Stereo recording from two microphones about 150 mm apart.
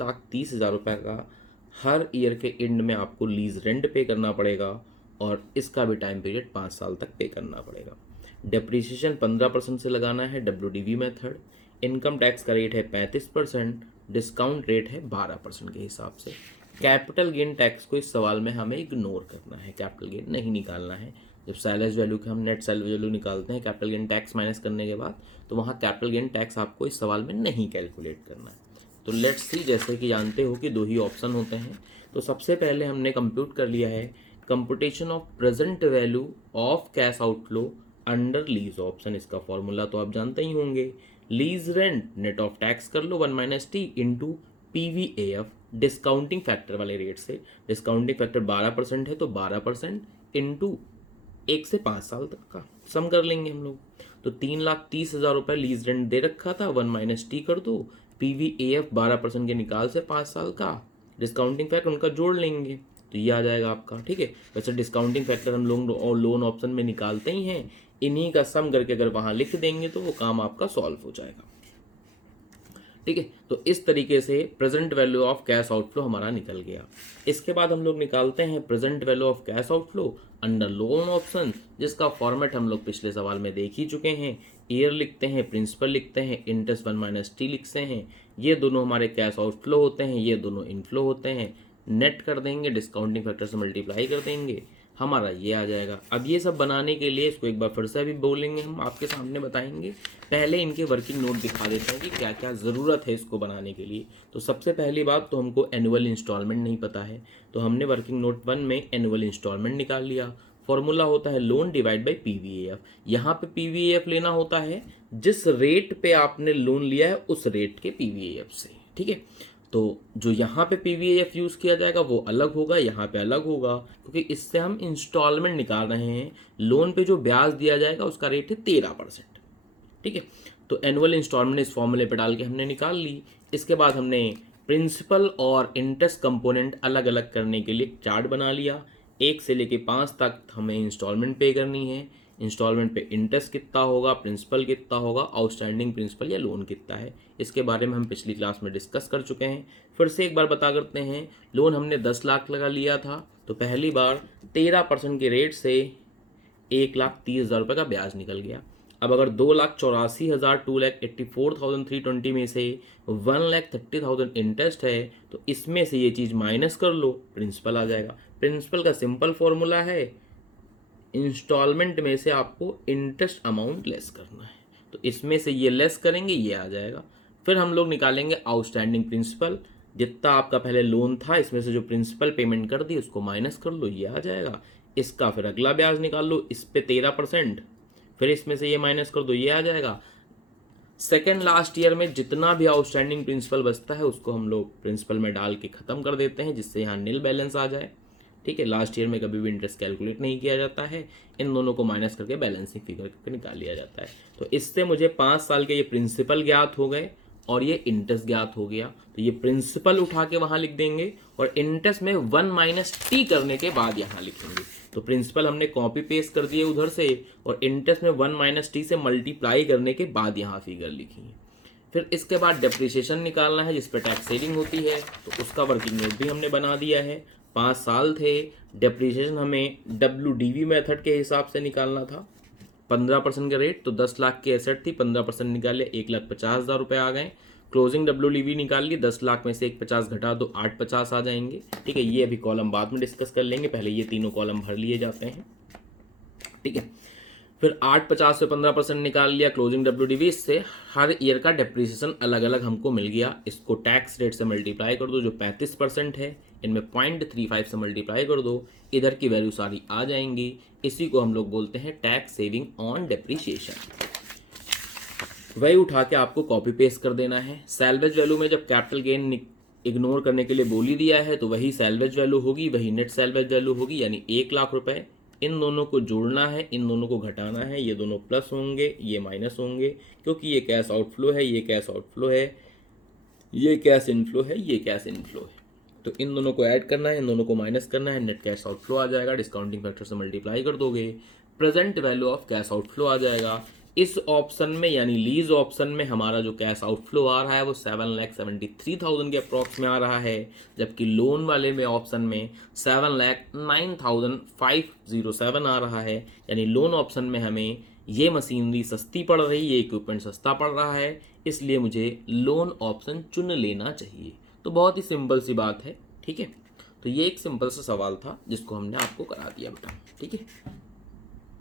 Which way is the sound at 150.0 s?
50° left (ahead or behind).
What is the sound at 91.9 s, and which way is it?
Speech, 40° left (ahead or behind).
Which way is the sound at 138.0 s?
50° left (ahead or behind).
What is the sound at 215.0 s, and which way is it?
Speech, 50° left (ahead or behind).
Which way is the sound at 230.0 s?
55° left (ahead or behind).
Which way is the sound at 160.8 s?
45° left (ahead or behind).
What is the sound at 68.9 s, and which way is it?
Speech, 50° left (ahead or behind).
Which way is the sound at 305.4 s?
40° left (ahead or behind).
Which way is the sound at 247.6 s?
50° left (ahead or behind).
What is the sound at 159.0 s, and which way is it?
Speech, 50° left (ahead or behind).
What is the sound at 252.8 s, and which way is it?
Speech, 40° left (ahead or behind).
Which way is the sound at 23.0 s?
35° left (ahead or behind).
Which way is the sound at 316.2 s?
45° left (ahead or behind).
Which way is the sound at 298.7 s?
40° left (ahead or behind).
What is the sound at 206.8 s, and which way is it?
Speech, 45° left (ahead or behind).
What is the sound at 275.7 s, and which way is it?
Speech, 45° left (ahead or behind).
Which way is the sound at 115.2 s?
55° left (ahead or behind).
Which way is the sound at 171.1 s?
65° left (ahead or behind).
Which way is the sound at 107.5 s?
50° left (ahead or behind).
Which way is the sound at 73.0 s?
45° left (ahead or behind).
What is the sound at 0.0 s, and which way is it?
Speech, 45° left (ahead or behind).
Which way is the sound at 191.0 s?
40° left (ahead or behind).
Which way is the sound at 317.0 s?
30° left (ahead or behind).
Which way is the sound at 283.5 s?
45° left (ahead or behind).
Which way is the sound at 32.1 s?
50° left (ahead or behind).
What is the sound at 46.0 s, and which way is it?
Speech, 45° left (ahead or behind).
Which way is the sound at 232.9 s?
45° left (ahead or behind).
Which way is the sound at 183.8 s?
45° left (ahead or behind).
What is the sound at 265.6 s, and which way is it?
Speech, 50° left (ahead or behind).